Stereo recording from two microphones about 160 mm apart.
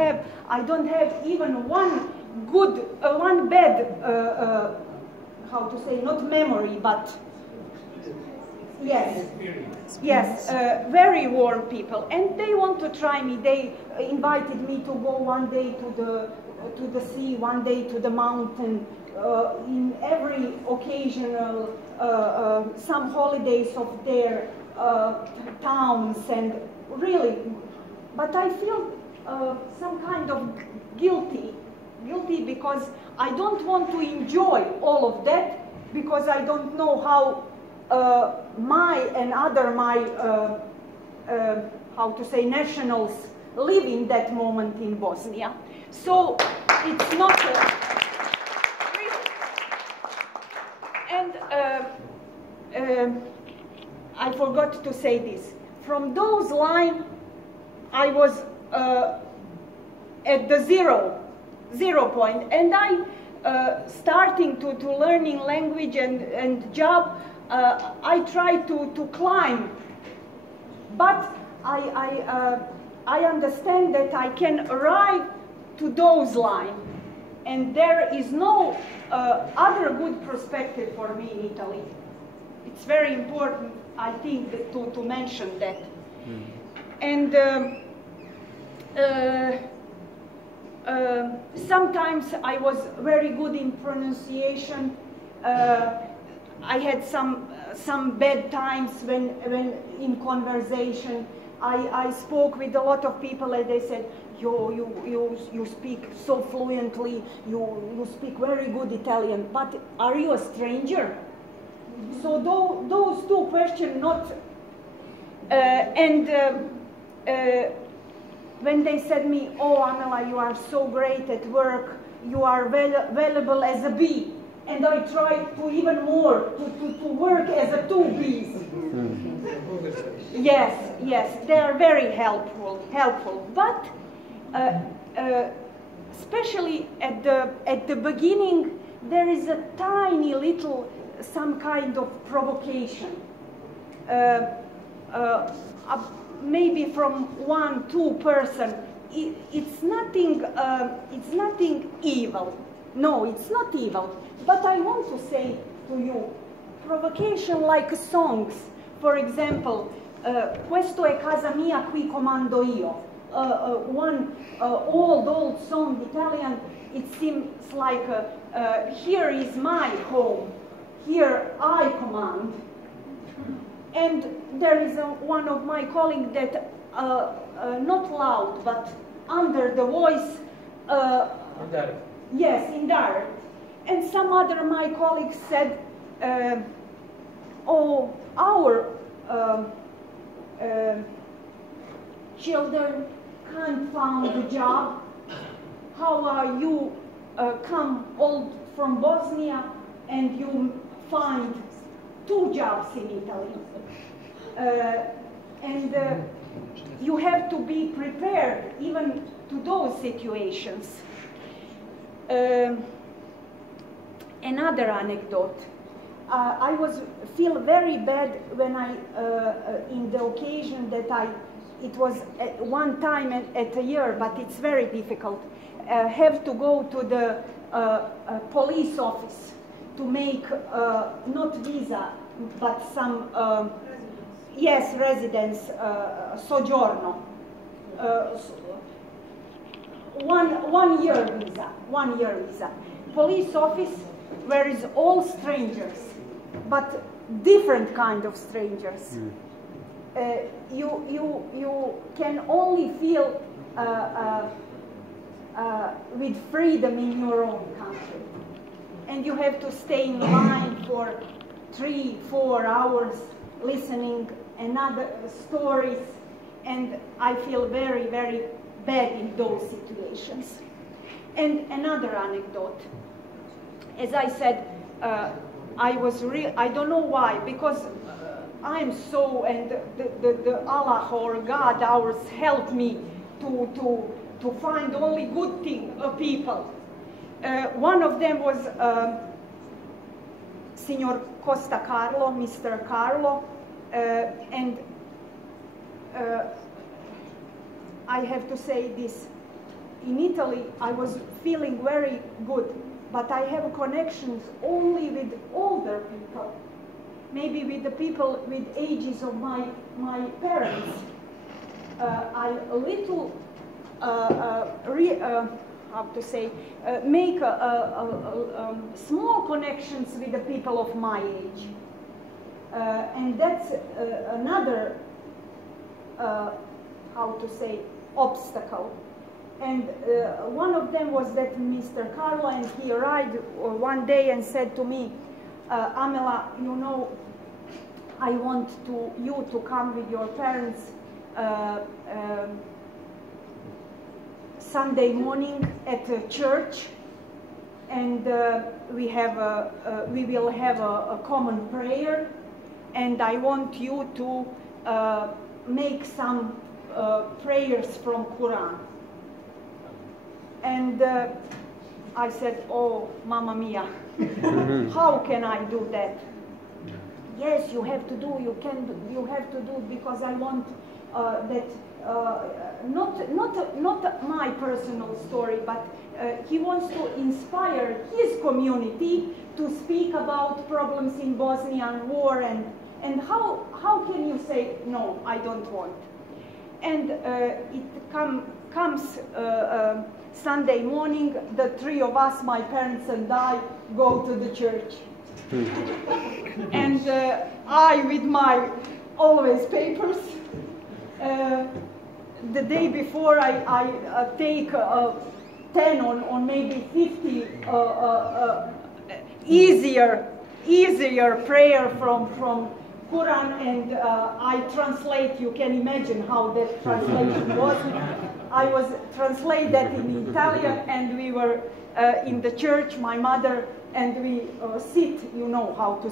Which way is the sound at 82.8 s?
5° right (ahead or behind).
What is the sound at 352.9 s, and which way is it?
A woman's voice, 10° right (ahead or behind).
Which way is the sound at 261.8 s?
25° right (ahead or behind).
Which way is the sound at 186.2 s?
10° right (ahead or behind).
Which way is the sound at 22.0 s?
30° right (ahead or behind).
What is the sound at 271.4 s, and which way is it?
A woman's voice, 10° right (ahead or behind).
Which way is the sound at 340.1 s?
15° right (ahead or behind).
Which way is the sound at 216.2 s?
30° right (ahead or behind).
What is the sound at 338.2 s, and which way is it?
A woman's voice, 20° right (ahead or behind).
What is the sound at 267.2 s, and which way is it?
A woman's voice, 10° right (ahead or behind).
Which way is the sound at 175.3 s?
15° right (ahead or behind).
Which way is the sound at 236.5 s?
35° right (ahead or behind).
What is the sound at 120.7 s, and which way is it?
Speech, 15° right (ahead or behind).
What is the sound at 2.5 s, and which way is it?
A woman's voice, 5° right (ahead or behind).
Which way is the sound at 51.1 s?
Centre (ahead or behind).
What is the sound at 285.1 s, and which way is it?
A woman's voice, 5° right (ahead or behind).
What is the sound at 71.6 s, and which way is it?
A woman's voice, 20° right (ahead or behind).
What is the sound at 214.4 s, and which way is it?
A woman's voice, 5° right (ahead or behind).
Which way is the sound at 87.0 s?
5° left (ahead or behind).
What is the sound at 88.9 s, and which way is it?
A woman's voice, centre (ahead or behind).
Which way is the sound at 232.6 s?
35° right (ahead or behind).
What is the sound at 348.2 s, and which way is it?
A woman's voice, 15° right (ahead or behind).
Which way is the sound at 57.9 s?
15° left (ahead or behind).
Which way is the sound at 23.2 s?
30° right (ahead or behind).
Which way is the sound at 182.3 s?
45° right (ahead or behind).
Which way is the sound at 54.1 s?
5° left (ahead or behind).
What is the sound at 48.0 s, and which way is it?
Applause, 50° left (ahead or behind).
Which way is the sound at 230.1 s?
20° right (ahead or behind).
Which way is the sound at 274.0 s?
Centre (ahead or behind).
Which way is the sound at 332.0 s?
20° right (ahead or behind).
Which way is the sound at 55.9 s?
15° left (ahead or behind).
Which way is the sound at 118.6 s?
5° right (ahead or behind).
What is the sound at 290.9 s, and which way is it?
A woman's voice, 15° right (ahead or behind).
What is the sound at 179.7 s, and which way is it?
A woman's voice, 5° right (ahead or behind).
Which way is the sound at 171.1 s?
20° right (ahead or behind).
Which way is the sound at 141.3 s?
15° right (ahead or behind).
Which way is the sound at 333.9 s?
10° right (ahead or behind).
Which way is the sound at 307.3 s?
10° right (ahead or behind).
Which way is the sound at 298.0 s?
15° right (ahead or behind).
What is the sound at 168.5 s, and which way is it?
A woman's voice, 5° right (ahead or behind).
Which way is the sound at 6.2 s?
25° right (ahead or behind).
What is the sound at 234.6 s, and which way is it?
A woman's voice, 35° right (ahead or behind).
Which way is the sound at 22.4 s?
30° right (ahead or behind).